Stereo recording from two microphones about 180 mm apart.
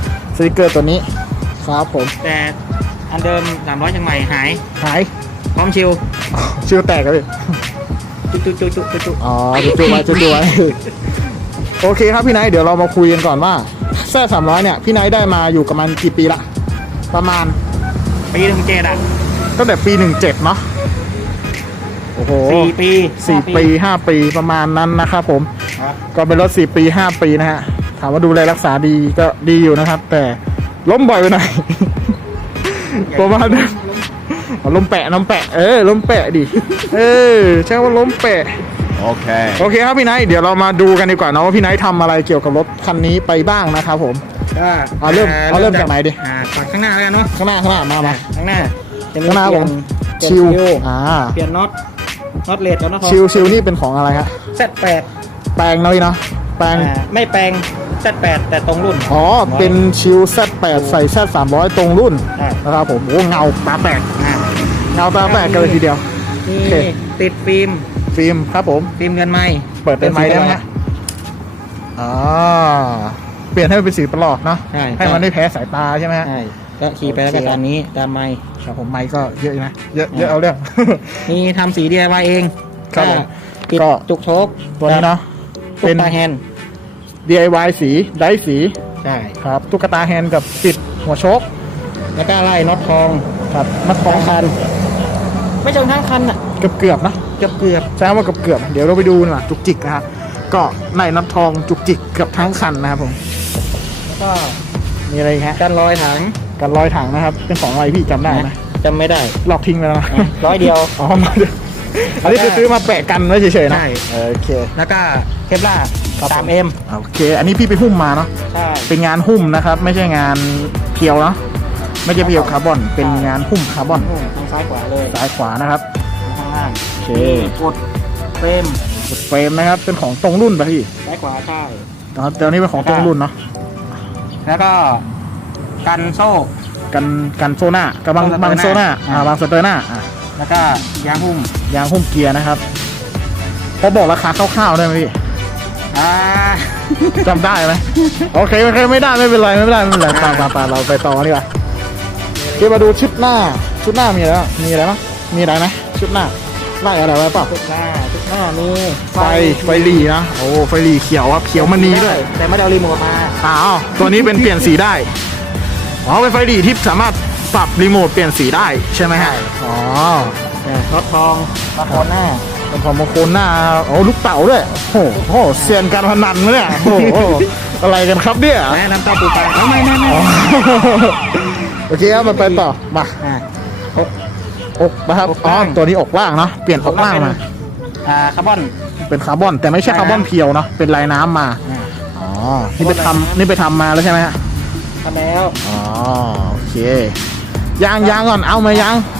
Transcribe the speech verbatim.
สติกเกอร์ตัวนี้ครับผมแต่อันเดิมสามร้อยยังใหม่หายหายพร้อมชิวชิวแตกเลยจุ๊จุ๊จุ๊จุ๊จุ๊อ๋อจุ๊จุ๊ไว้จุ๊จุ๊ไว้โอเคครับพี่ไนท์เดี๋ยวเรามาคุยกันก่อนว่าแซ่สามร้อยเนี่ยพี่ไนท์ได้มาอยู่กับมันกี่ปีละประมาณปีหนึ่งเจ็ดอ่ะตั้งแต่ปีหนึ่งเจ็ดเนาะโอ้โหสี่ปีสี่ปีห้าปีประมาณนั้นนะครับผมก็เป็นรถสี่ปีห้าปีนะฮะถามว่าดูแลรักษาดีก็ดีอยู่นะครับแต่ล้มบ่อยไปหน่อยประมาณนั้นล้มแปะล้มแปะเออล้มแปะดิเออใช่ว่าล้มแปะโอเคโอเคครับพี่ไนท์เดี๋ยวเรามาดูกันดีกว่านะว่าพี่ไนท์ทำอะไรเกี่ยวกับรถคันนี้ไปบ้างนะครับผมเอาเริ่มเอาเริ่มจากไหนดิจากข้างหน้าแล้วกันเนาะข้างหน้าข้างหน้ามามาข้างหน้าข้างหน้าผมชิวอ่าเปลี่ยนน็อตน็อตเลดแล้วนะชิวชิวนี่เป็นของอะไรครับ แซด แปด แปลงเลยเนาะแปลงไม่แปลง แซด แปด แต่ตรงรุ่นอ๋อเป็นชิว แซด แปด ใส่ แซด สามร้อย ตรงรุ่นนะครับผมโอ้เงาตาแตกเงาตาแตกกันเลยทีเดียวติดฟิล์มฟิล์มครับผมฟิล์มเงินไม้เปิดเป็นไม้ได้ไหมฮะอ๋อเปลี่ยนให้มันเป็นสีประหลอดเนาะให้มันได้แพ้สายตาใช่ไหมฮะใช่ก็ขี่ไปแล้วก็ตามนี้ตามไม้ครับผมไม้ก็เยอะนะเยอะเยอะเอาเรื่องมีทำสี ดี ไอ วาย เองครับปิดจุกโชคตัวนี้เนาะเป็นตาแฮนด์ ดี ไอ วาย สีได้สีใช่ครับตุ๊กตาแฮนด์กับปิดหัวโชคแล้วก็ไล่น็อตทองครับน็อตทองคันไม่ใช่ทั้งคันอ่ะเกือบเกือบนะเกือบเกือบแสดงว่าเกือบเกือบเดี๋ยวเราไปดูนะจุกจิกนะครับก็ในน็อตทองจุกจิกเกือบทั้งคันนะครับผมแล้วก็มีอะไรฮะกันรอยถังกันรอยถังนะครับเป็นของอะไรพี่จำได้ไหมจำไม่ได้หลอกทิ้งไปแล้วร้อยเดียวอ๋อมาเดียวอันนี้ซื้อมาแปะกันไว้เฉยๆนะโอเคแล้วก็เคปล่าสามเอ็มโอเคอันนี้พี่ไปหุ้มมาเนาะใช่เป็นงานหุ้มนะครับไม่ใช่งานเพียวเนาะไม่ใช่เพียวคาร์บอนเป็นงานหุ้มคาร์บอนทางซ้ายขวาเลยซ้ายขวานะครับข้างล่างโอเคกดเฟรมกดเฟรมนะครับเป็นของตรงรุ่นป่ะพี่ซ้ายขวาใช่ตอนนี้เป็นของตรงรุ่นเนาะแล้วก็กันโซ่กันกันโซน่ากับบางบางโซน่าอ่าบางสเตอร์น่าอ่าแล้วก็ยางหุ้มยางหุ้มเกียร์นะครับพอบอกราคาคร่าวๆได้ไหมพี่อ่าจำได้ไหมโอเคโอเคไม่ได้ไม่เป็นไรไม่เป็นไรไม่เป็นไรตามตามตามเราไปต่อดีกว่าที่มาดูชุดหน้าชุดหน้ามีอะไรบ้างมีอะไรบ้างมีอะไรไหมชุดหน้าไล่อะไรไว้เปล่าชุดหน้าชุดหน้ามีไฟไฟหลีนะโอ้ไฟหลีเขียวครับเขียวมณีด้วยแต่ไม่ได้เอารีโมทมาอ้าวตัวนี้เป็นเปลี่ยนสีได้อ๋อเป็นไฟหลีที่สามารถปรับรีโมทเปลี่ยนสีได้ใช่ไหมฮะอ๋อน็อตทองมาโคนหน้าเป็นของมาโคนหน้าโอ้ลูกเต๋าด้วยโอ้โหเซียนการพนันเนี่ยโอ้โหอะไรกันครับเนี่ยน้ำตาปูปลาไม่ไม่ไม่โอเคครับมาไปต่อมาอกอกนะครับอ๋อตัวนี้อกล่างเนาะเปลี่ยนอกล่างมาอ่าคาร์บอนเป็นคาร์บอนแต่ไม่ใช่คาร์บอนเพียวเนาะเป็นลายน้ำมาอ๋อนี่ไปทำนี่ไปทำมาแล้วใช่ไหมฮะทำแล้วอ๋อโอเคยางยางก่อนเอามายาง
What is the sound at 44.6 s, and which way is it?
Speech, 70° left (ahead or behind).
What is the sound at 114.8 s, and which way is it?
Speech, 65° left (ahead or behind).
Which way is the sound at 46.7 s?
70° left (ahead or behind).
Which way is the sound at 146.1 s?
65° left (ahead or behind).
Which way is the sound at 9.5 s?
Centre (ahead or behind).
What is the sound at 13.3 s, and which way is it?
Speech, 30° left (ahead or behind).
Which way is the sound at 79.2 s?
20° left (ahead or behind).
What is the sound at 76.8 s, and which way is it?
Speech, 50° left (ahead or behind).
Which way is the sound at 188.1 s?
55° left (ahead or behind).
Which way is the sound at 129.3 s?
Centre (ahead or behind).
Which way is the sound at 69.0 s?
65° left (ahead or behind).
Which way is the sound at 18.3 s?
50° left (ahead or behind).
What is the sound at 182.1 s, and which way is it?
Speech, 10° right (ahead or behind).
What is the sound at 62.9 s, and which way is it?
Speech, centre (ahead or behind).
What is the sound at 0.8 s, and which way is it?
Speech, 30° left (ahead or behind).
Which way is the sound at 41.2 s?
10° left (ahead or behind).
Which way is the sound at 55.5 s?
20° left (ahead or behind).